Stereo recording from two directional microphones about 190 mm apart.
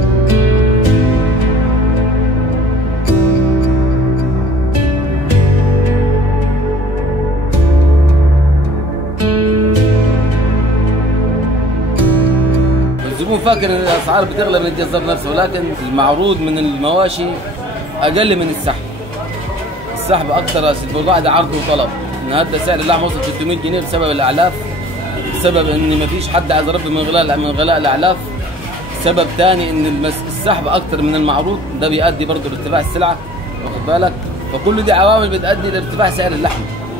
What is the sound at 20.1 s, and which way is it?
A man's voice, 30° right (ahead or behind).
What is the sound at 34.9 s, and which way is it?
A man's voice, 30° right (ahead or behind).